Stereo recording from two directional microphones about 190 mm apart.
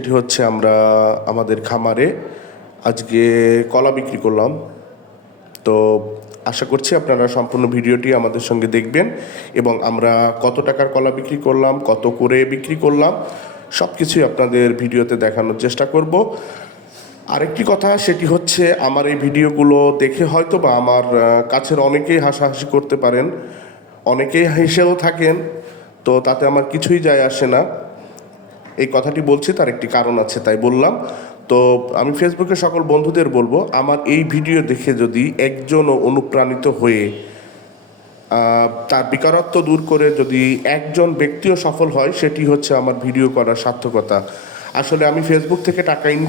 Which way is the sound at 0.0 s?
45° left (ahead or behind).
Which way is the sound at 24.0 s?
45° left (ahead or behind).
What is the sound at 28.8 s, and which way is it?
Speech, 45° left (ahead or behind).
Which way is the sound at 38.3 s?
50° left (ahead or behind).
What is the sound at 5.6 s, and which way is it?
A man's voice, 45° left (ahead or behind).